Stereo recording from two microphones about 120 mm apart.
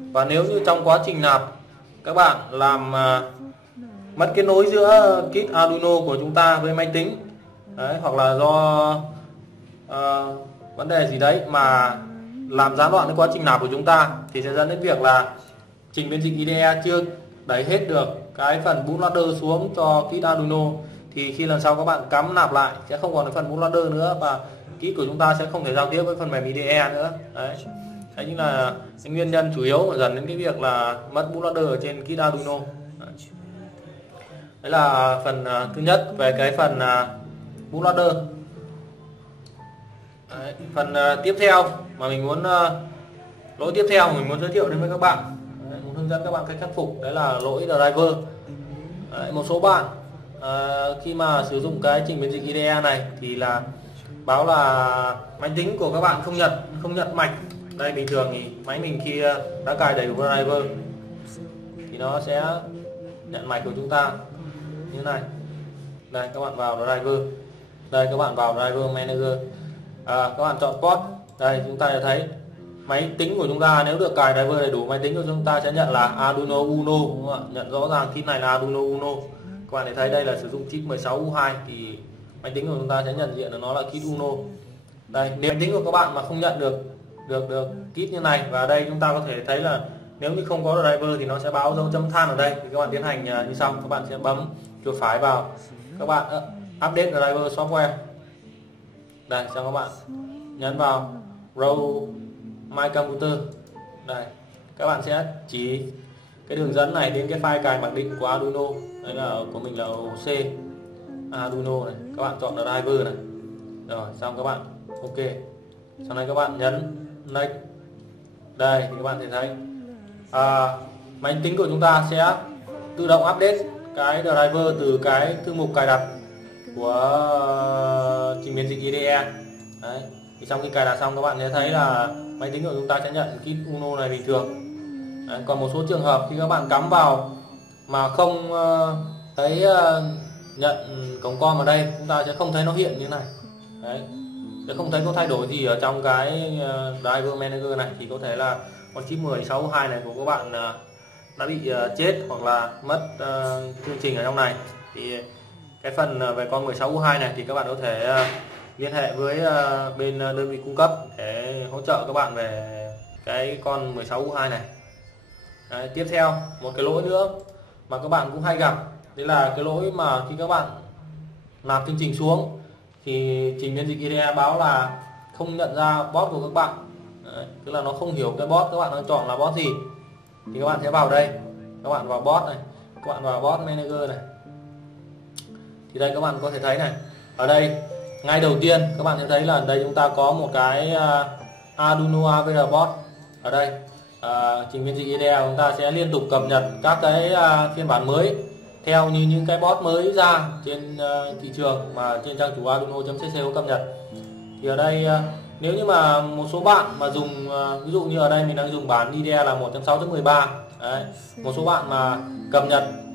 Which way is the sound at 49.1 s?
35° left (ahead or behind).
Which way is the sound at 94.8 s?
40° left (ahead or behind).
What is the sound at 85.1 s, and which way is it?
A man's voice, 35° left (ahead or behind).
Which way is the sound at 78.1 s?
25° left (ahead or behind).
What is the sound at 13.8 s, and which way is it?
Mantra, 5° left (ahead or behind).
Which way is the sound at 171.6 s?
35° left (ahead or behind).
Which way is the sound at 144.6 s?
40° left (ahead or behind).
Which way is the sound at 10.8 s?
30° left (ahead or behind).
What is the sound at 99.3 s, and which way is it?
A man's voice, 35° left (ahead or behind).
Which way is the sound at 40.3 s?
5° left (ahead or behind).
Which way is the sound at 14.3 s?
20° left (ahead or behind).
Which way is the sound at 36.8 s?
20° left (ahead or behind).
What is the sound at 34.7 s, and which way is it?
A man's voice, 25° left (ahead or behind).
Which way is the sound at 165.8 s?
25° left (ahead or behind).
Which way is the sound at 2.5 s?
5° right (ahead or behind).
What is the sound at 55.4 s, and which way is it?
A man's voice, 20° left (ahead or behind).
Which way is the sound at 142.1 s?
40° left (ahead or behind).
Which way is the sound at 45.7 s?
35° left (ahead or behind).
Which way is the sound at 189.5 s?
40° left (ahead or behind).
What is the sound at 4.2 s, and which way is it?
A man's voice, 20° left (ahead or behind).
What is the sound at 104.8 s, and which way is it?
A man's voice, 40° left (ahead or behind).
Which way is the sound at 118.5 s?
35° left (ahead or behind).